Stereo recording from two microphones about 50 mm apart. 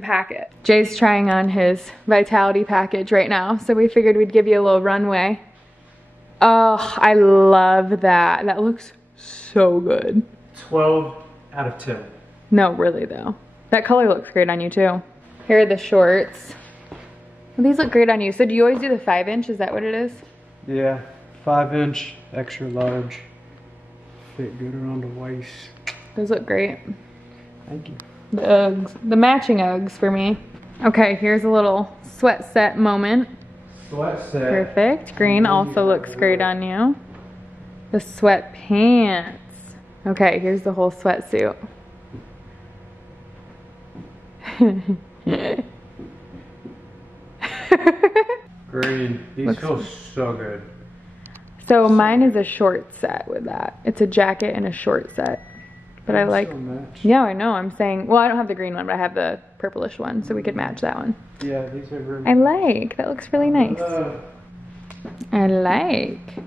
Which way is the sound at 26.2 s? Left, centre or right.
Centre.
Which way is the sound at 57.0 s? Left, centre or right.
Centre.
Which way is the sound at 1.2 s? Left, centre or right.
Left.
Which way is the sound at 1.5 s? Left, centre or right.
Centre.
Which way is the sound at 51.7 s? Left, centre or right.
Left.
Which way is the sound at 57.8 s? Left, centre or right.
Left.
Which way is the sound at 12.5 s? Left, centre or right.
Left.